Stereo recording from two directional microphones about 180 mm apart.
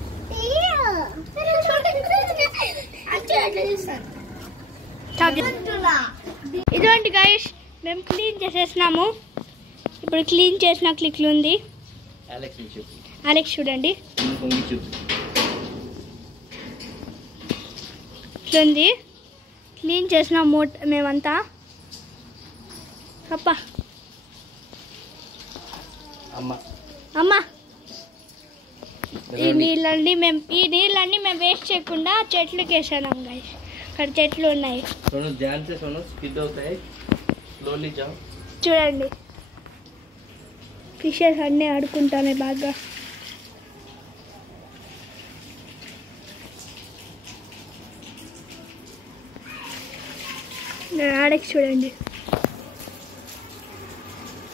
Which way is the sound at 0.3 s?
45° right (ahead or behind).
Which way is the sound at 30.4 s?
60° right (ahead or behind).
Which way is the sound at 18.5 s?
10° right (ahead or behind).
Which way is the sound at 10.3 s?
10° right (ahead or behind).